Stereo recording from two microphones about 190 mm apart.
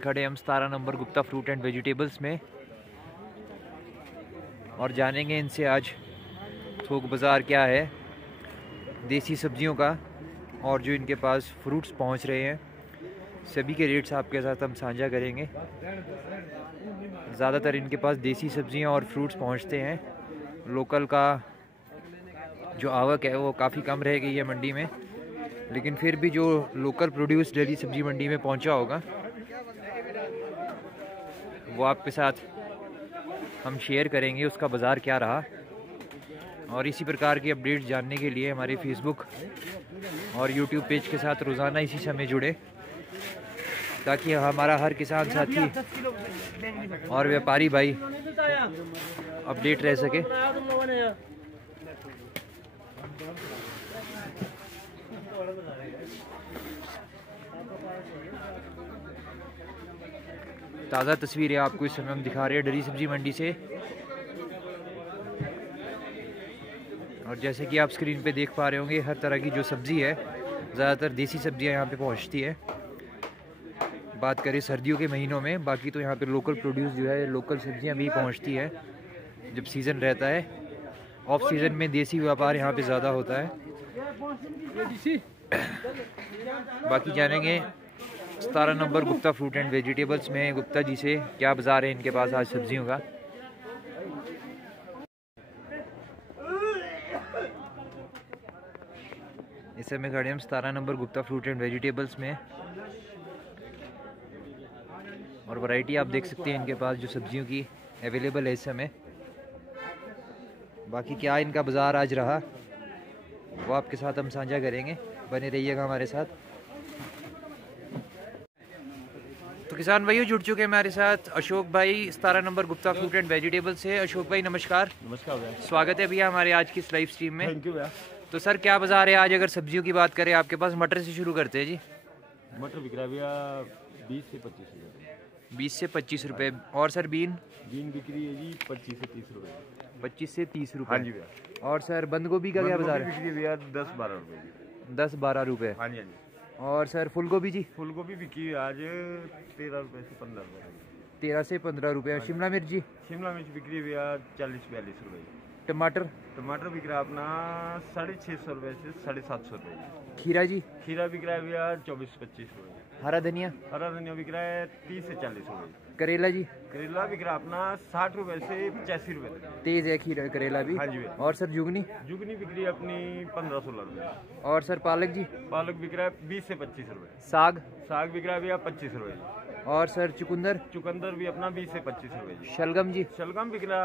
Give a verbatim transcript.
खड़े हम सतारह number Gupta fruit and vegetables में और जानेंगे इनसे आज थोक बाज़ार क्या है देसी सब्जियों का, और जो इनके पास फ्रूट्स पहुंच रहे हैं सभी के रेट्स आपके साथ हम साझा करेंगे। ज़्यादातर इनके पास देसी सब्जियां और फ्रूट्स पहुंचते हैं। लोकल का जो आवक है वो काफ़ी कम रह गई है मंडी में, लेकिन फिर भी जो लोकल प्रोड्यूस डेली सब्जी मंडी में पहुंचा होगा वो आपके साथ हम शेयर करेंगे उसका बाज़ार क्या रहा। और इसी प्रकार की अपडेट जानने के लिए हमारे फेसबुक और यूट्यूब पेज के साथ रोज़ाना इसी समय जुड़े, ताकि हमारा हर किसान साथी और व्यापारी भाई अपडेट रह सके। ताज़ा तस्वीरें आपको इस समय हम दिखा रहे हैं डरी सब्जी मंडी से, और जैसे कि आप स्क्रीन पे देख पा रहे होंगे हर तरह की जो सब्ज़ी है, ज़्यादातर देसी सब्जियां यहाँ पे पहुँचती है। बात करें सर्दियों के महीनों में, बाकी तो यहाँ पे लोकल प्रोड्यूस जो है लोकल सब्जियां भी पहुँचती है जब सीज़न रहता है। ऑफ सीज़न में देसी व्यापार यहाँ पे ज़्यादा होता है। बाकी जानेंगे सतारह number Gupta fruit and vegetables में गुप्ता जी से क्या बाज़ार है इनके पास आज सब्जियों का। इस समय खड़े हम सतारह number Gupta fruit and vegetables में, और वैरायटी आप देख सकते हैं इनके पास जो सब्जियों की अवेलेबल है इस समय। बाकी क्या इनका बाज़ार आज रहा वो आपके साथ हम साझा करेंगे, बने रहिएगा हमारे साथ। तो किसान भाइयों जुड़ चुके हैं हमारे साथ अशोक भाई सतारह number Gupta fruit and vegetable से। अशोक भाई नमस्कार। नमस्कार भैया, स्वागत है भैया हमारे आज की इस लाइव स्ट्रीम में। थैंक यू भैया। तो सर क्या बाज़ार है आज? अगर सब्जियों की बात करें आपके पास, मटर से शुरू करते हैं जी। मटर बिक रहा है भैया बीस से पच्चीस रुपये। बीस से पच्चीस रुपये। और सर बीन? बीन बिक रही है जी पच्चीस से तीस रुपये। पच्चीस से तीस रुपये। हाँ जी भैया। और सर बंद गोभी का क्या बाज़ार है? भैया दस बारह रुपये। दस बारह रुपये। हाँ जी हाँ जी। और सर फूल गोभी जी? फूल गोभी बिकी आज तेरह रुपये से पंद्रह रुपये। तेरह से पंद्रह रुपये। शिमला मिर्च जी? शिमला मिर्च बिक्री है भैया चालीस बयालीस रुपये। टमाटर? टमाटर बिक रहा है अपना साढ़े छः सौ रुपये से साढ़े सात सौ रुपये। खीरा जी? खीरा बिक रहा है भैया चौबीस पच्चीस रुपये। हरा धनिया? हरा धनिया बिक रहा है तीस से चालीस रुपये। करेला जी? करेला बिक रहा है अपना साठ रुपये से पचासी रुपये। तेज है खीरा करेला भी। हाँ जी। और सर जुगनी? जुगनी बिक रही है अपनी पंद्रह सोलह रुपये। और सर पालक जी? पालक बिक रहा है बीस से पच्चीस रुपये। साग? साग बिक रहा है भैया पच्चीस रुपये। और सर चुकंदर? चुकंदर भी अपना बीस से पच्चीस रुपये। शलगम जी? शलगम बिक रहा है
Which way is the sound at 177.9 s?
Centre (ahead or behind).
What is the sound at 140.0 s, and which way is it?
A man's voice, centre (ahead or behind).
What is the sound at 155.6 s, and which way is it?
A man's voice, 15° left (ahead or behind).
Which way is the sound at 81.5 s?
5° left (ahead or behind).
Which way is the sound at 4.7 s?
Centre (ahead or behind).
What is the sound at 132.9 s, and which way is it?
Speech, 30° left (ahead or behind).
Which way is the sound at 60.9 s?
Centre (ahead or behind).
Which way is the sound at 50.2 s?
70° right (ahead or behind).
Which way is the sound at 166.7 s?
5° left (ahead or behind).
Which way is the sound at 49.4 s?
Centre (ahead or behind).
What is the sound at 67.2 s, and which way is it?
Speech, centre (ahead or behind).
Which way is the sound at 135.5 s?
5° left (ahead or behind).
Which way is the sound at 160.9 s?
5° left (ahead or behind).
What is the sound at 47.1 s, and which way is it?
Speech, 5° left (ahead or behind).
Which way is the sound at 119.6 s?
Centre (ahead or behind).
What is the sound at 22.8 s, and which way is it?
A man's voice, 5° left (ahead or behind).